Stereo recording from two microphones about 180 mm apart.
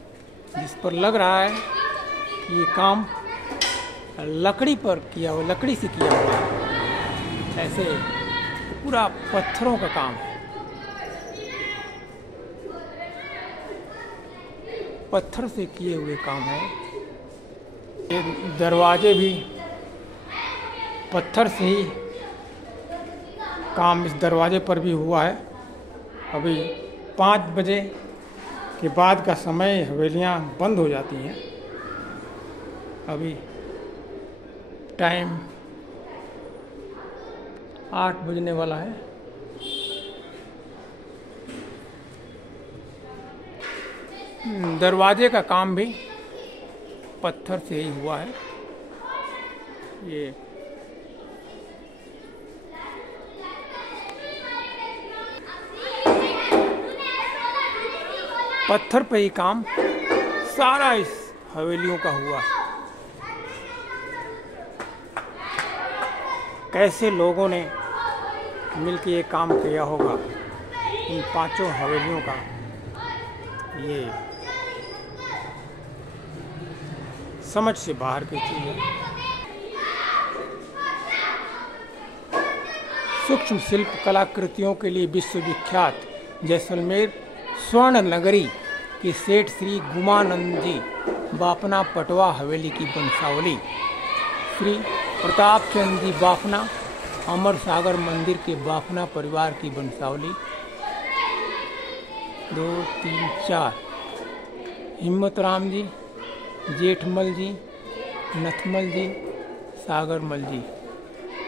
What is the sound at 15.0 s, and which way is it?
Speech, 15° left (ahead or behind).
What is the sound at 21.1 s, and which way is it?
A woman's voice, centre (ahead or behind).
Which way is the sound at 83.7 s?
20° left (ahead or behind).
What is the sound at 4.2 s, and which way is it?
Speech, 15° left (ahead or behind).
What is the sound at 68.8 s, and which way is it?
Speech, 5° right (ahead or behind).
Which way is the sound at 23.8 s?
Centre (ahead or behind).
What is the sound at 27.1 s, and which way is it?
A man's voice, 5° left (ahead or behind).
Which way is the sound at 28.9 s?
5° left (ahead or behind).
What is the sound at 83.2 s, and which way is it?
Speech, 5° left (ahead or behind).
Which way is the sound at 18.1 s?
10° left (ahead or behind).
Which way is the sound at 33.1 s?
Centre (ahead or behind).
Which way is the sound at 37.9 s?
15° left (ahead or behind).